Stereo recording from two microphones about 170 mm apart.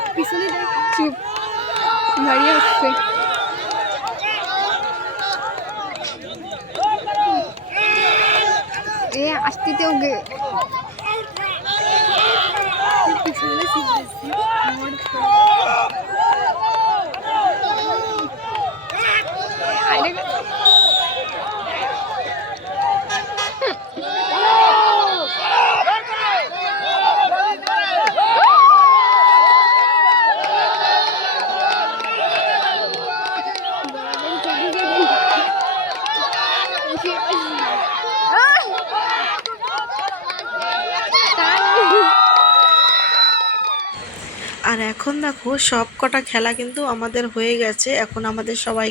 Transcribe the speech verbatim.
চুপ দাঁড়িয়ে আসছে। এ আসতেও গে আর এখন দেখো সব কটা খেলা কিন্তু আমাদের হয়ে গেছে। এখন আমাদের সবাই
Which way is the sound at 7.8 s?
40° right (ahead or behind).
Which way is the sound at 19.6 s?
40° right (ahead or behind).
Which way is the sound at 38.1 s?
50° right (ahead or behind).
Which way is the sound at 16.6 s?
35° right (ahead or behind).